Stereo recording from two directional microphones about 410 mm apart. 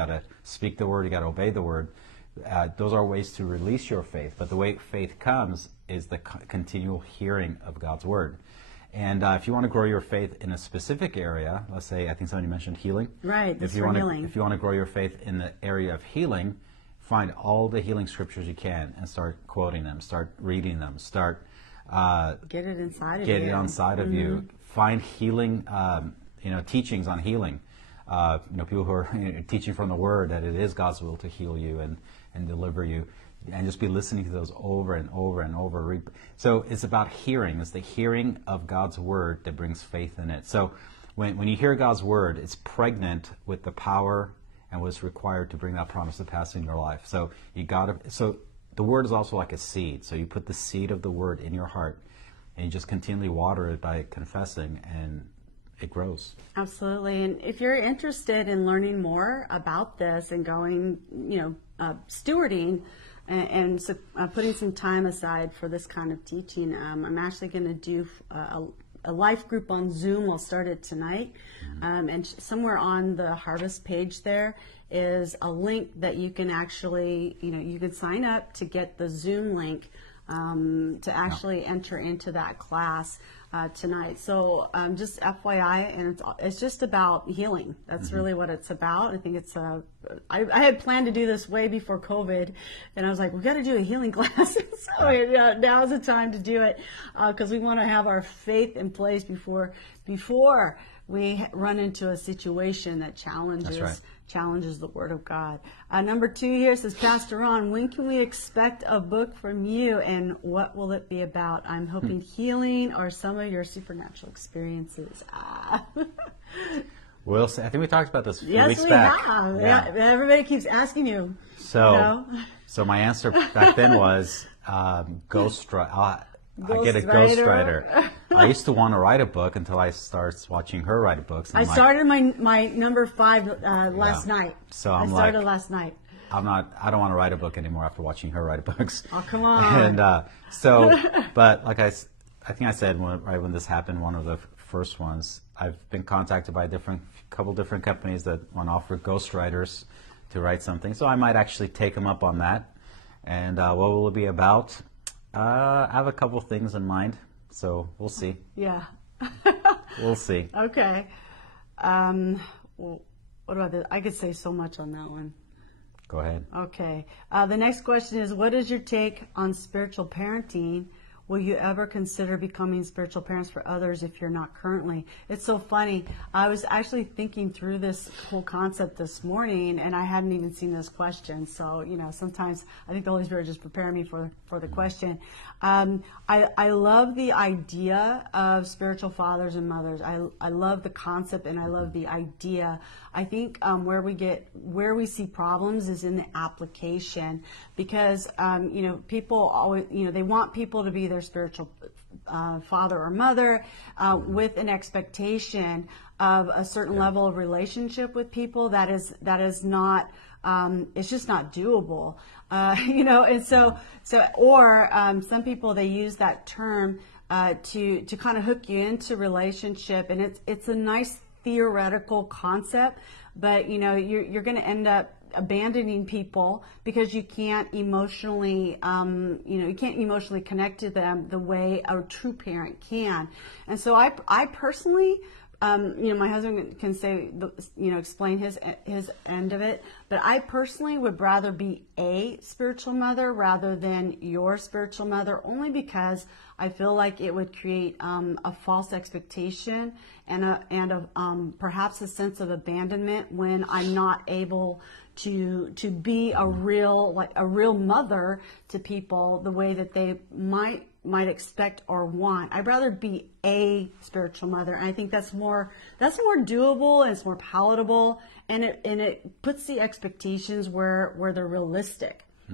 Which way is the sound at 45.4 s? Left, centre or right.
Right.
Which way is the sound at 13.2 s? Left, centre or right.
Left.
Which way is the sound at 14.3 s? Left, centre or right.
Right.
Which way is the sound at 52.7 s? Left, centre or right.
Right.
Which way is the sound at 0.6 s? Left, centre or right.
Right.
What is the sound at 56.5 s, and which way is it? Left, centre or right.
Speech, left.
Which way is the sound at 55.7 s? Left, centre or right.
Right.